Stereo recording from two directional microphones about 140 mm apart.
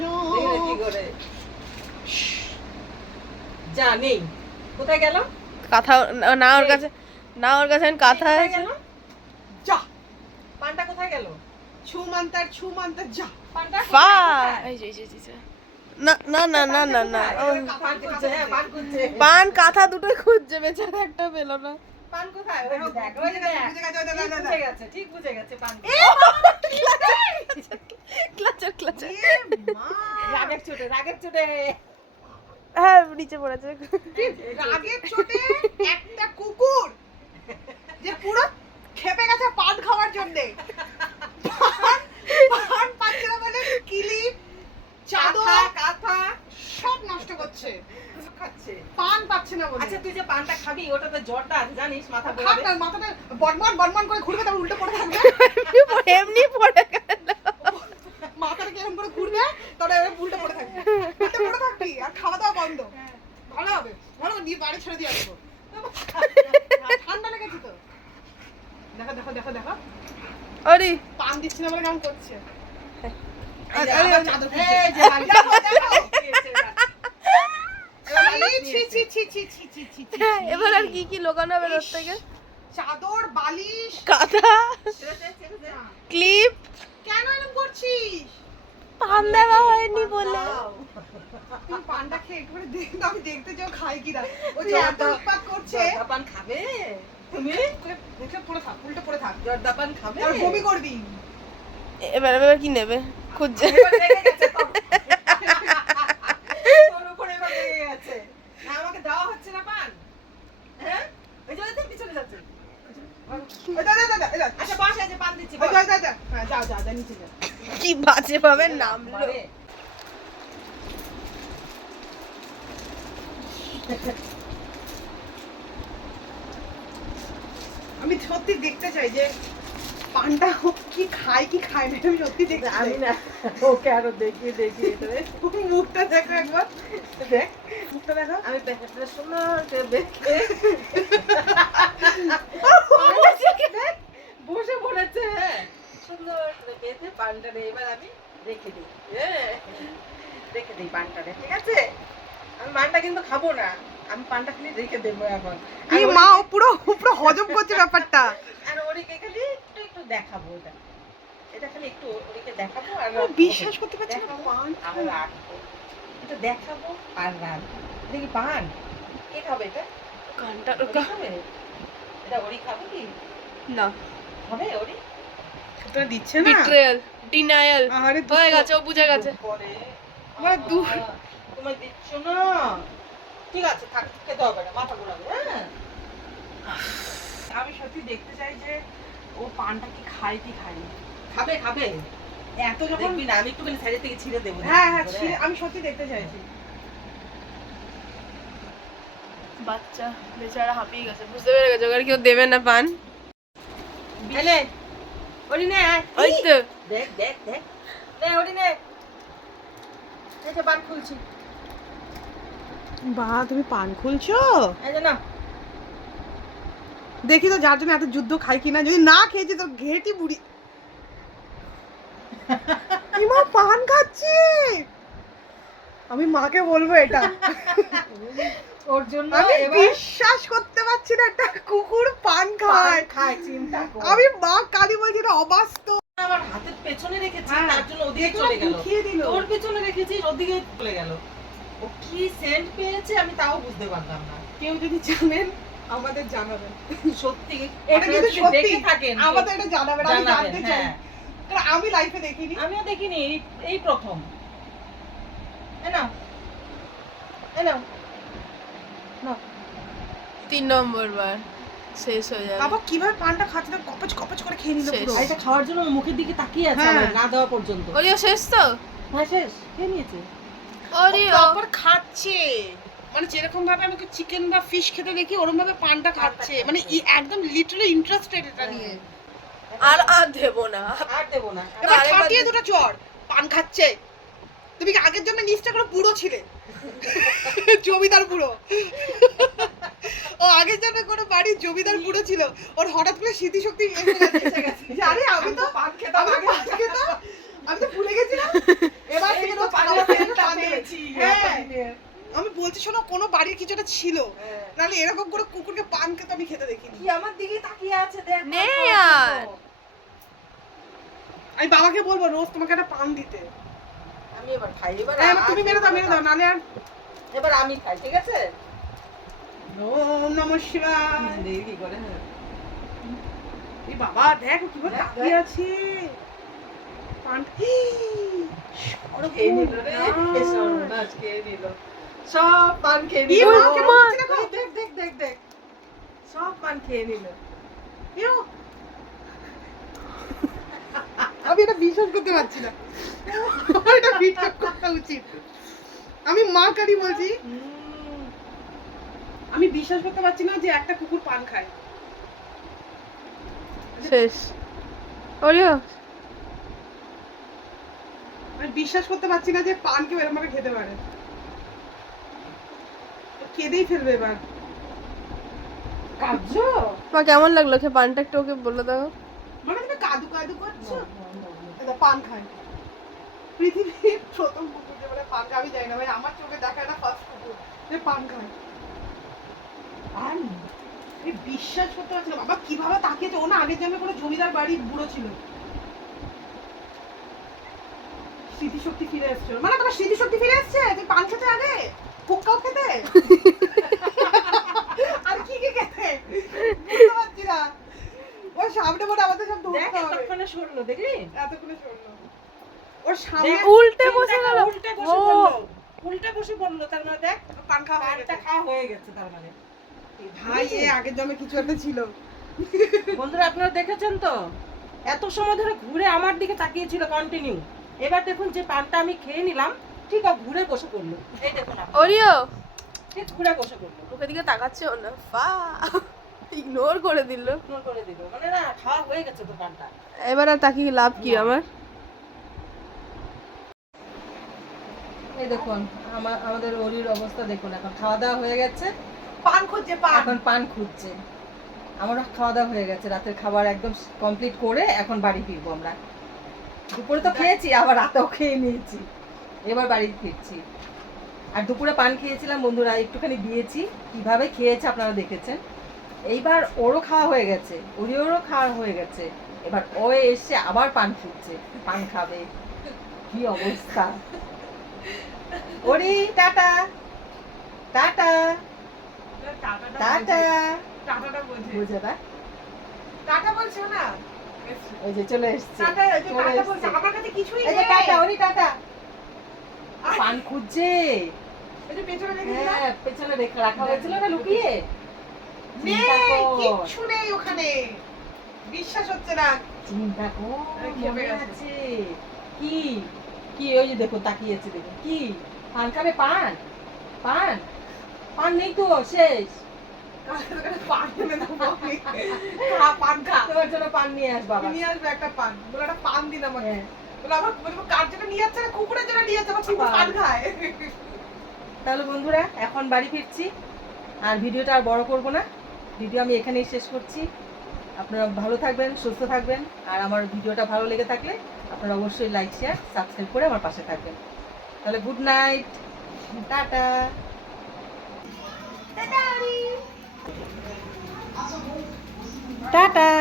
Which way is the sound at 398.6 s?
45° left (ahead or behind).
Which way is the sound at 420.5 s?
25° right (ahead or behind).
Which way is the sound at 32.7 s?
15° right (ahead or behind).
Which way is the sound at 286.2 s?
90° left.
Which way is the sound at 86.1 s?
Centre (ahead or behind).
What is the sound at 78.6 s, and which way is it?
Speech, 80° left.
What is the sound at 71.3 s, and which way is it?
Speech, 25° right (ahead or behind).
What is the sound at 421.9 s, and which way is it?
A woman's voice, 10° right (ahead or behind).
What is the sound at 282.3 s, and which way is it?
Speech, 90° left.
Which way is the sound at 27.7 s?
50° right (ahead or behind).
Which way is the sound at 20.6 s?
40° right (ahead or behind).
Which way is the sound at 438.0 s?
25° left (ahead or behind).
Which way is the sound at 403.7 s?
10° right (ahead or behind).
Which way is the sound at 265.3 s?
40° right (ahead or behind).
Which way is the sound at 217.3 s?
40° left (ahead or behind).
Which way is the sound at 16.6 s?
15° left (ahead or behind).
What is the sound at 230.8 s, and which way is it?
A woman's voice, 15° left (ahead or behind).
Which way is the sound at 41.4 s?
20° left (ahead or behind).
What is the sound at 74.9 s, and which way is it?
Speech, centre (ahead or behind).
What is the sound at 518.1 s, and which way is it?
Speech, 15° left (ahead or behind).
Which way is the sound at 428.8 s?
55° right (ahead or behind).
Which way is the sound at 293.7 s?
75° left (ahead or behind).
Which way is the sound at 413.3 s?
10° right (ahead or behind).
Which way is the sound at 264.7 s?
20° right (ahead or behind).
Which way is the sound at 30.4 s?
45° left (ahead or behind).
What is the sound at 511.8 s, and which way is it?
Speech, 15° left (ahead or behind).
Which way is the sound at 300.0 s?
10° left (ahead or behind).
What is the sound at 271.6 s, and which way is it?
A woman's voice, 35° left (ahead or behind).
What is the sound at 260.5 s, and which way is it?
A woman's voice, 25° right (ahead or behind).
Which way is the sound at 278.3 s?
90° left.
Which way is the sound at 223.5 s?
15° left (ahead or behind).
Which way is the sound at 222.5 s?
65° right (ahead or behind).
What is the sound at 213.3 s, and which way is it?
A woman's voice, 30° left (ahead or behind).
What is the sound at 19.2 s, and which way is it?
A woman's voice, 10° right (ahead or behind).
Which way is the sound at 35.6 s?
10° right (ahead or behind).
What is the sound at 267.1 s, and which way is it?
Speech, 40° right (ahead or behind).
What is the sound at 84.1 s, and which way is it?
A woman's voice, 10° right (ahead or behind).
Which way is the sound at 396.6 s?
10° right (ahead or behind).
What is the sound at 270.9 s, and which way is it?
A woman's voice, 25° right (ahead or behind).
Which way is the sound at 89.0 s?
5° left (ahead or behind).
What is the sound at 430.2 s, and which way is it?
A woman's voice, 20° right (ahead or behind).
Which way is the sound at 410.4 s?
90° left.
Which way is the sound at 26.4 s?
35° right (ahead or behind).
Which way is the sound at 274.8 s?
90° left.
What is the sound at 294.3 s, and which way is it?
A woman's voice, 10° left (ahead or behind).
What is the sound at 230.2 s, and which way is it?
Speech, 5° left (ahead or behind).